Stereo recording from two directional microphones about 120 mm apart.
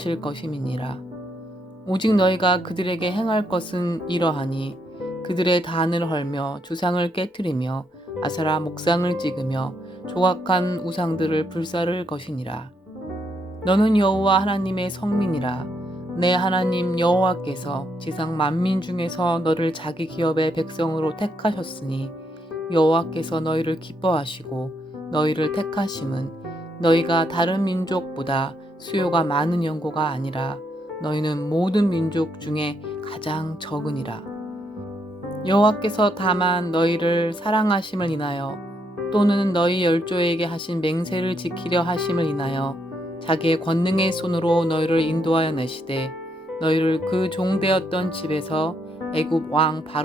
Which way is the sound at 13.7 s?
40° left (ahead or behind).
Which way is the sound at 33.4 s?
40° left (ahead or behind).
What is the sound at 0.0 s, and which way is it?
Speech, 45° left (ahead or behind).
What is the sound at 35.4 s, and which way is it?
Speech, 40° left (ahead or behind).